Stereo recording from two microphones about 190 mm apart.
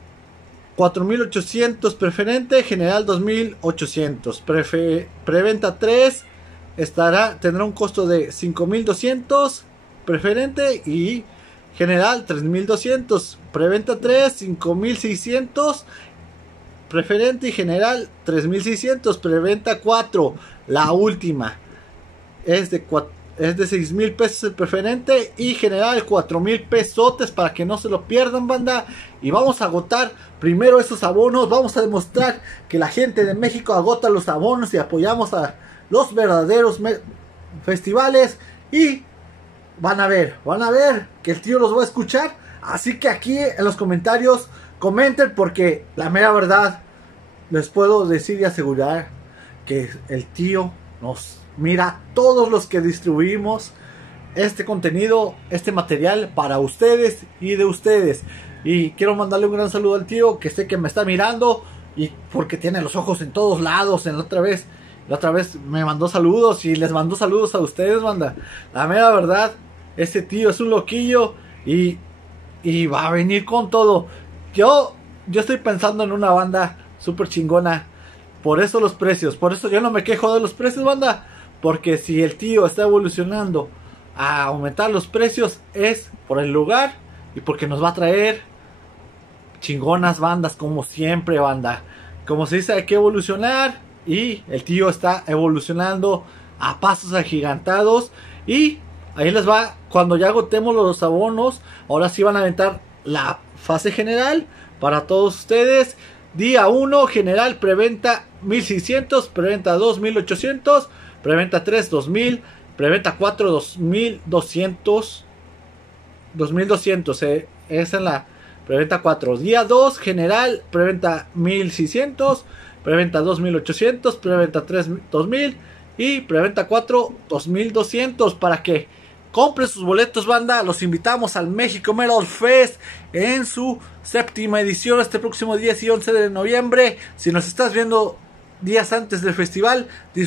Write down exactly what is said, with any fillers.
cuatro mil ochocientos preferente, general dos mil ochocientos. Prefe, preventa tres estará, tendrá un costo de cinco mil doscientos preferente y general tres mil doscientos. Preventa tres, cinco mil seiscientos preferente y general tres mil seiscientos. Preventa cuatro, la última, es de, es de seis mil pesos el preferente y general cuatro mil pesotes para que no se lo pierdan, banda. Y vamos a agotar primero esos abonos. Vamos a demostrar que la gente de México agota los abonos y apoyamos a los verdaderos festivales. Y van a ver, van a ver que el tío los va a escuchar. Así que aquí en los comentarios comenten, porque la mera verdad les puedo decir y asegurar que el tío nos mira todos los que distribuimos este contenido, este material para ustedes y de ustedes. Y quiero mandarle un gran saludo al tío, que sé que me está mirando y porque tiene los ojos en todos lados. En la otra vez, la otra vez me mandó saludos y les mandó saludos a ustedes, banda. La mera verdad, este tío es un loquillo y, y va a venir con todo. Yo, yo estoy pensando en una banda súper chingona. Por eso los precios, por eso yo no me quejo de los precios, banda. Porque si el tío está evolucionando a aumentar los precios, es por el lugar y porque nos va a traer chingonas bandas, como siempre, banda. Como se dice, hay que evolucionar y el tío está evolucionando a pasos agigantados. Y ahí les va, cuando ya agotemos los abonos, ahora sí van a aventar la fase general para todos ustedes. Día uno, general, preventa mil seiscientos, preventa dos, mil ochocientos, preventa tres, dos mil, preventa cuatro, dos mil doscientos. dos mil doscientos, eh, es en la preventa cuatro. Día dos, general, preventa mil seiscientos, preventa dos, mil ochocientos, preventa tres, dos mil y preventa cuatro, dos mil doscientos. Para que compren sus boletos, banda. Los invitamos al México Metal Fest en su séptima edición este próximo diez y once de noviembre. Si nos estás viendo días antes del festival,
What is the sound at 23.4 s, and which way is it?
Speech, 5° right (ahead or behind).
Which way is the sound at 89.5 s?
5° right (ahead or behind).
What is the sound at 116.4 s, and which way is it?
A man's voice, 5° right (ahead or behind).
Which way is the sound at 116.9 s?
5° right (ahead or behind).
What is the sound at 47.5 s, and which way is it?
Speech, 15° right (ahead or behind).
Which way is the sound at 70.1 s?
10° right (ahead or behind).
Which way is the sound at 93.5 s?
5° right (ahead or behind).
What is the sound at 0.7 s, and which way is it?
A man's voice, 5° right (ahead or behind).